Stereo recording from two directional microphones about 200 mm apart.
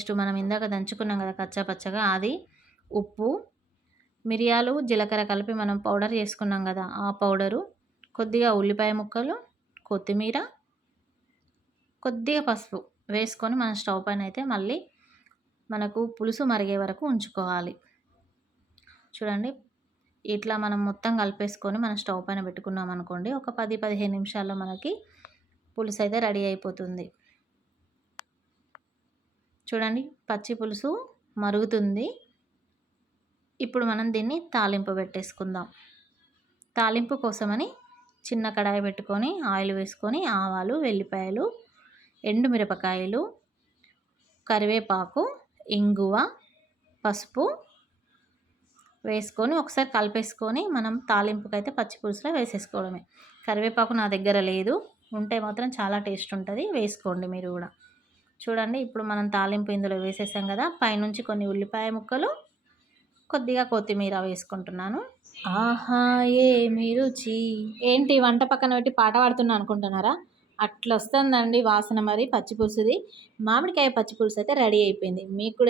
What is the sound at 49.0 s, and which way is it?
Speech, 15° right (ahead or behind).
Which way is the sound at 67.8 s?
30° right (ahead or behind).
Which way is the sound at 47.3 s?
15° right (ahead or behind).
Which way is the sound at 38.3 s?
15° right (ahead or behind).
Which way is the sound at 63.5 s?
15° right (ahead or behind).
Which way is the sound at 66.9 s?
Centre (ahead or behind).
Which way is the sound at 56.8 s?
10° right (ahead or behind).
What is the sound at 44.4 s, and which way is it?
Speech, 15° right (ahead or behind).